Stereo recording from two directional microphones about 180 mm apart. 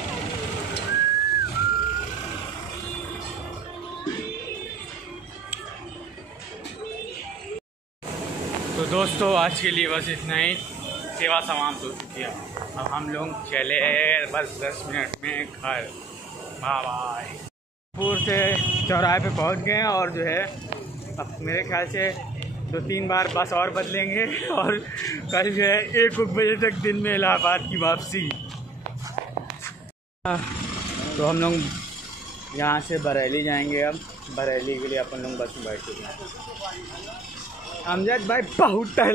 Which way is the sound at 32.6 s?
15° left (ahead or behind).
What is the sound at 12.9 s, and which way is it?
A man's voice, 10° left (ahead or behind).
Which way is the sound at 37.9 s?
10° left (ahead or behind).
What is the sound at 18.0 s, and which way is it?
A man's voice, 10° left (ahead or behind).